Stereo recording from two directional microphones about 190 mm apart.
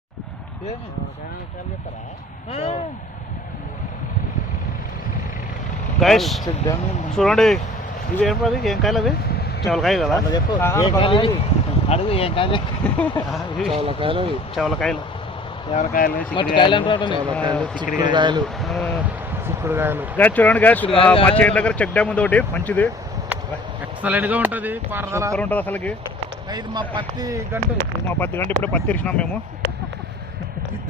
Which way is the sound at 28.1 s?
10° left (ahead or behind).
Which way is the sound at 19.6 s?
10° right (ahead or behind).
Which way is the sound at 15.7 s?
40° left (ahead or behind).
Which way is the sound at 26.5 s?
20° right (ahead or behind).